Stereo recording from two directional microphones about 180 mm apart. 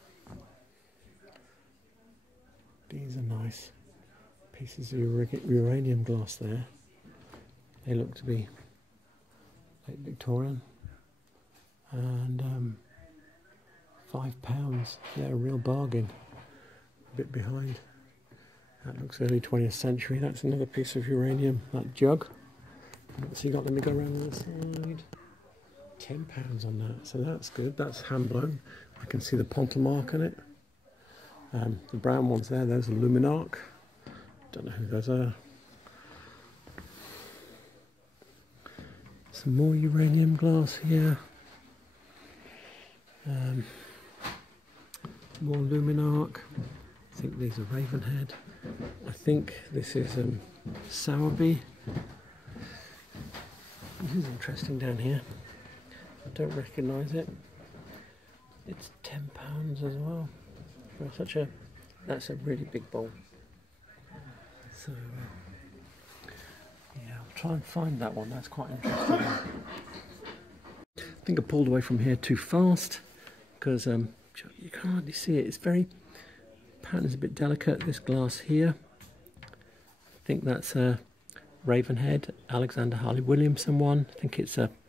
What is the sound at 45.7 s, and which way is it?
Speech, centre (ahead or behind).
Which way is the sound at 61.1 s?
Centre (ahead or behind).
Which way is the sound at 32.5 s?
Centre (ahead or behind).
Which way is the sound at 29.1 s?
20° left (ahead or behind).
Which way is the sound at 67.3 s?
10° right (ahead or behind).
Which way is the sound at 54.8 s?
5° left (ahead or behind).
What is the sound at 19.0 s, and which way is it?
Speech, centre (ahead or behind).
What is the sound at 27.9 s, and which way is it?
Speech, 10° left (ahead or behind).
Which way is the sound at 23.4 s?
30° left (ahead or behind).